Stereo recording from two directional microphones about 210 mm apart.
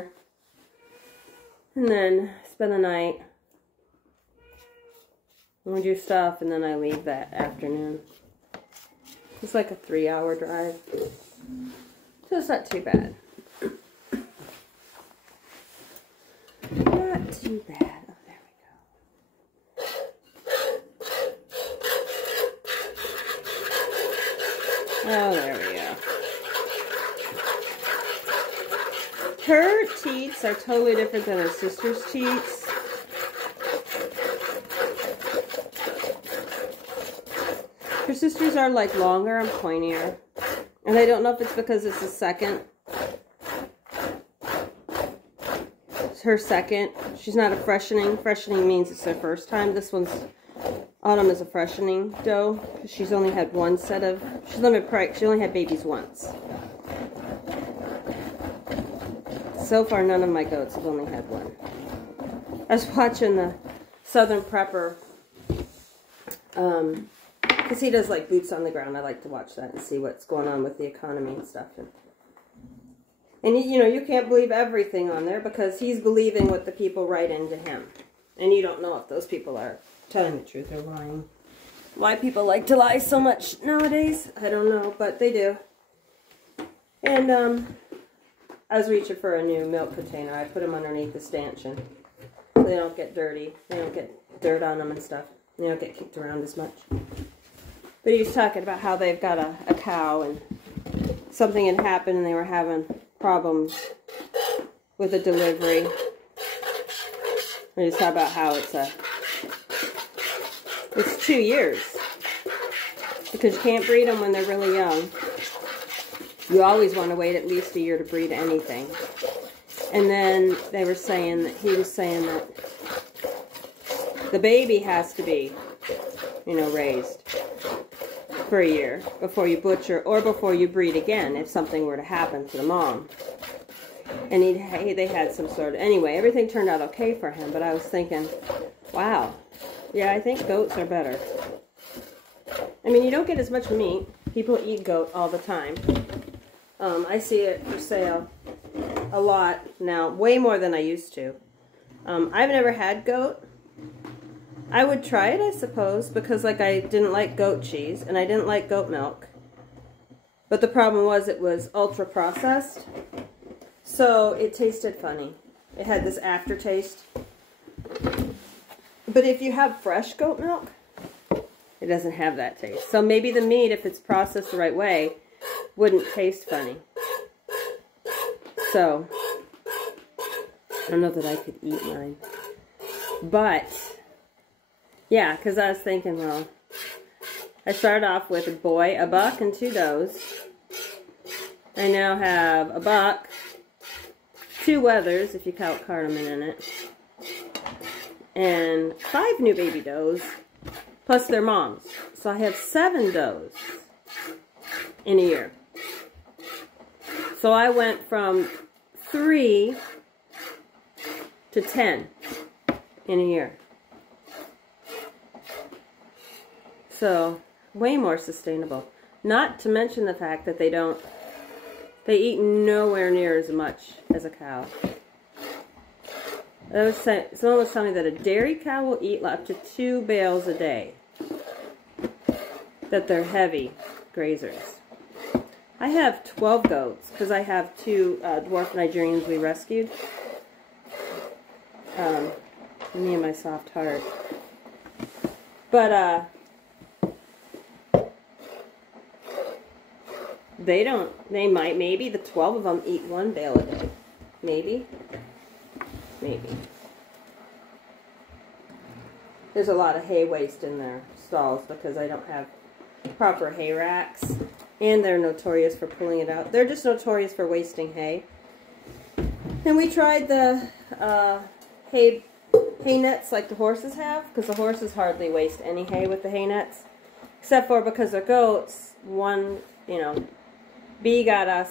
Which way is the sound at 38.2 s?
Centre (ahead or behind).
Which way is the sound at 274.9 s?
Centre (ahead or behind).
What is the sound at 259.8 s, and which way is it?
A woman's voice, 15° right (ahead or behind).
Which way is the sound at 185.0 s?
5° right (ahead or behind).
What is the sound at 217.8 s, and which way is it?
Music, 5° right (ahead or behind).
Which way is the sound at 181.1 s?
25° left (ahead or behind).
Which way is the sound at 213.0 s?
Centre (ahead or behind).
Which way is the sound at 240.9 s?
15° left (ahead or behind).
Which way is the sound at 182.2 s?
15° left (ahead or behind).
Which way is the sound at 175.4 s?
25° left (ahead or behind).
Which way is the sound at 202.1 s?
10° right (ahead or behind).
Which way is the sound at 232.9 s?
5° right (ahead or behind).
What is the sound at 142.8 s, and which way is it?
A woman's voice, centre (ahead or behind).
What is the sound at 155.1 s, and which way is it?
A woman's voice, 10° right (ahead or behind).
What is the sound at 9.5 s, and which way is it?
Speech, 10° right (ahead or behind).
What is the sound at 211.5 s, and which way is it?
Speech, 5° right (ahead or behind).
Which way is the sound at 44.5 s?
25° left (ahead or behind).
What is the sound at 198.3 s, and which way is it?
Speech, 5° right (ahead or behind).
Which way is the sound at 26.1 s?
25° left (ahead or behind).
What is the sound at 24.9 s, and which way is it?
Speech, 25° left (ahead or behind).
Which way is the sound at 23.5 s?
25° left (ahead or behind).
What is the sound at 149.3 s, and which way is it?
Speech, 10° right (ahead or behind).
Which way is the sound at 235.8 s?
10° right (ahead or behind).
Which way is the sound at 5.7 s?
5° right (ahead or behind).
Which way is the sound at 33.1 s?
25° left (ahead or behind).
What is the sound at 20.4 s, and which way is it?
Rub, 25° left (ahead or behind).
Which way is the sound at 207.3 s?
5° right (ahead or behind).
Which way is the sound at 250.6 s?
5° right (ahead or behind).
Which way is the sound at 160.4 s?
5° right (ahead or behind).